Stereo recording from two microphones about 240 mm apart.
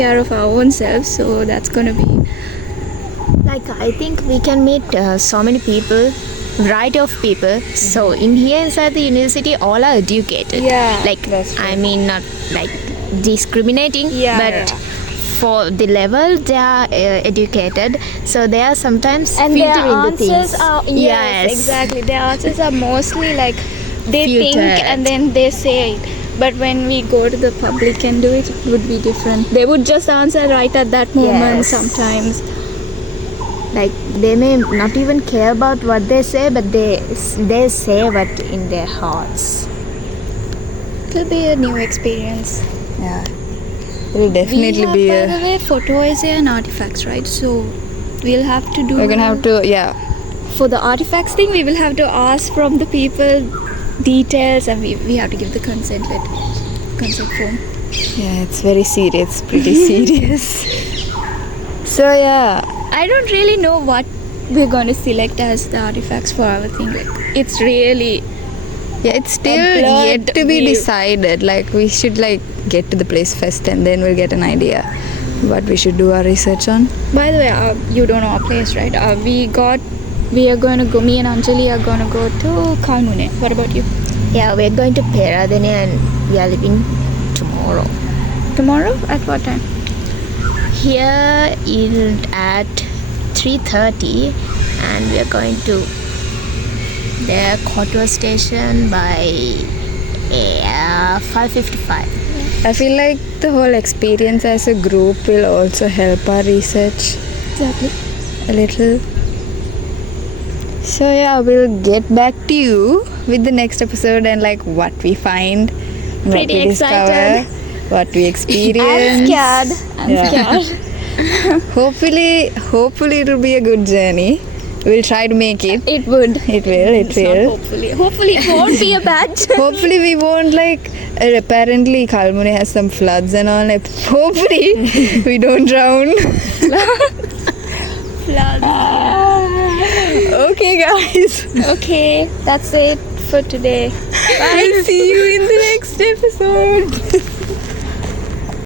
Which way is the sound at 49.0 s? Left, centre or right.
Left.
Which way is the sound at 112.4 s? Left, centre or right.
Right.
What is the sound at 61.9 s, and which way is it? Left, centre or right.
Speech, centre.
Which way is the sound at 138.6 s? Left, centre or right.
Left.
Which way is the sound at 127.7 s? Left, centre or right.
Left.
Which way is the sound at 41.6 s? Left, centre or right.
Right.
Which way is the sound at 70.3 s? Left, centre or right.
Left.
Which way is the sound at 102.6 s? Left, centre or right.
Left.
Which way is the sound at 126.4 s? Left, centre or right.
Right.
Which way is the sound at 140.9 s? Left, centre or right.
Right.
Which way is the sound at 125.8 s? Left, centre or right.
Centre.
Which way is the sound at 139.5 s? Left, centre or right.
Left.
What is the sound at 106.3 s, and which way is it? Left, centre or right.
Speech, left.